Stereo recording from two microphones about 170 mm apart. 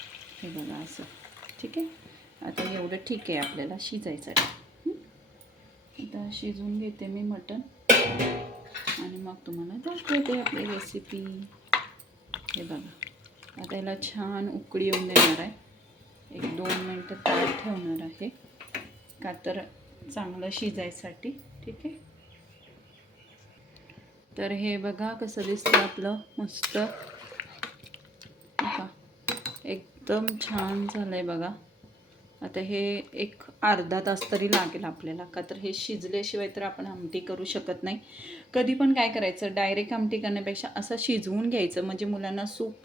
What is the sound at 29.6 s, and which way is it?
Speech, 10° right (ahead or behind).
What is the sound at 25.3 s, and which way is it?
Dishes, 20° right (ahead or behind).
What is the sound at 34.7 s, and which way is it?
Speech, 5° right (ahead or behind).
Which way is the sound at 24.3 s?
5° right (ahead or behind).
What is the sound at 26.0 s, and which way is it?
Speech, 5° right (ahead or behind).